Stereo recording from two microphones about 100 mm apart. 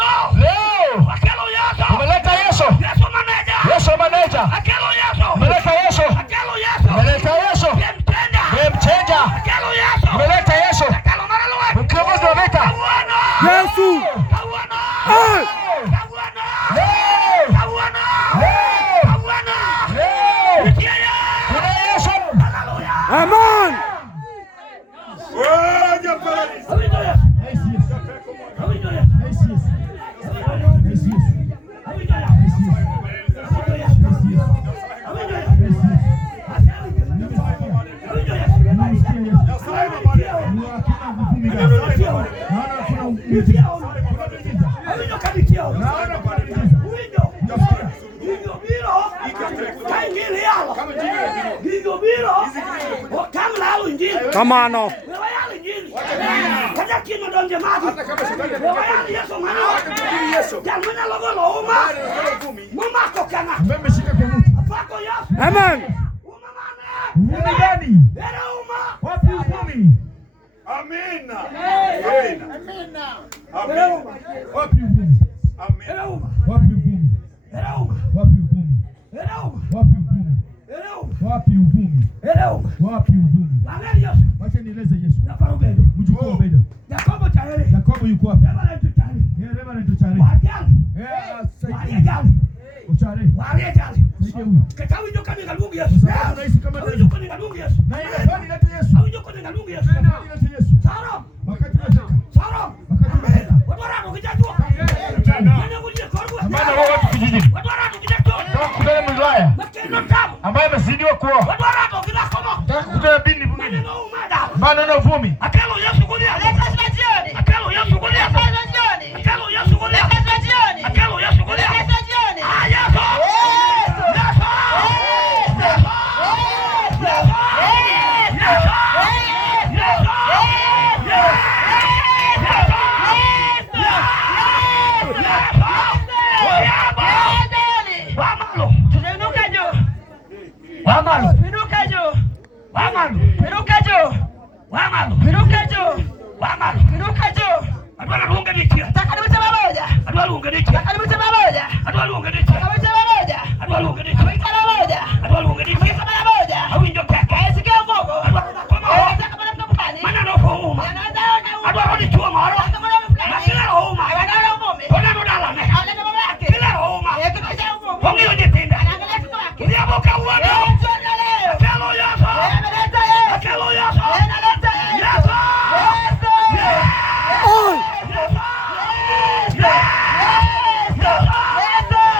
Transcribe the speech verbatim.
Leo umeleta Yesu. Yesu manager. Umeleta Yesu. Umeleta Yesu. Game changer. Umeleta Yesu. Mkiongozi wa vita. Yesu. Ah. Amen. Come on now. Amen. Amina. Amina. Amina. Wapi uvumi? Amina. Wapi uvumi? Wapi uvumi? Wapi uvumi? Wapi uvumi? Wapi uvumi? Wacha nieleze Yesu. Mjukuu wa Beda. Yakobo tayari. Yakobo yuko wapi? Yeye lema na tuchari. Eh, sasa. Uchari. Waria jali. Katawi nyoka ni galungu Yesu. Sasa unaishi kama nyoka ni galungu Yesu. Na ile fani leta Yesu. Au nyoka ni galungu Yesu. Na ile leta Yesu. Sara. Wakati unataka. Sara. Wakati unataka. Wadora ukijajua. Nani kujia korwa. Amana wao watu kijiji. Wadora ukijajua. Nataka kudai mlaya. Makeno tamu. Ambaye amesidiwa kuoa. Wadora ukijajua. Nataka kudai bini buni. Bana na uvumi. Akelo Yesu kulia. Leta jioni. Akelo Yesu kulia. Leta jioni. Akelo Yesu kulia. Leta jioni. Akelo Yesu kulia. Leta jioni. Ah Yesu. Wamalo, piruka juu. Wamalo, piruka juu. Wamalo, piruka juu. Wamalo, piruka juu. Adwala lunga dikia. Nataka niwite pamoja. Adwala lunga dikia. Nataka niwite pamoja. Adwala lunga dikia. Nataka niwite pamoja. Adwala lunga dikia. Niwite pamoja. Adwala lunga dikia. Niwite pamoja. Hawinjo peke. Haisikia Mungu. Adwala kama. Nataka bana mtukani. Maana ndo kuuma. Adwala ni chua maro. Kila rohoma. Adwala mume. Bona ndo dala ne. Adwala mama yake. Kila rohoma. Yeye kisha Mungu. Pongiyo jitenda. Anaangalia kitu yake. Ndio boka uone.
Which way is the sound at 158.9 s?
25° left (ahead or behind).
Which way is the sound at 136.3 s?
25° left (ahead or behind).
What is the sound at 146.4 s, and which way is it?
Dog, 15° left (ahead or behind).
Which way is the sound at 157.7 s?
25° left (ahead or behind).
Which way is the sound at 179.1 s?
25° left (ahead or behind).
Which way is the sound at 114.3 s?
30° left (ahead or behind).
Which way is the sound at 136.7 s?
20° left (ahead or behind).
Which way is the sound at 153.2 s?
25° left (ahead or behind).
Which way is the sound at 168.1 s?
20° left (ahead or behind).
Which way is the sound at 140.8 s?
25° left (ahead or behind).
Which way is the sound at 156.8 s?
90° left.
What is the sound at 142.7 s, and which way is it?
Dog, 15° left (ahead or behind).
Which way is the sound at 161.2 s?
15° left (ahead or behind).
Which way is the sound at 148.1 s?
20° left (ahead or behind).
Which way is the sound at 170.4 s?
20° left (ahead or behind).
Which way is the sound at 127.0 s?
25° left (ahead or behind).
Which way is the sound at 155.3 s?
25° left (ahead or behind).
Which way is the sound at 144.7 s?
20° left (ahead or behind).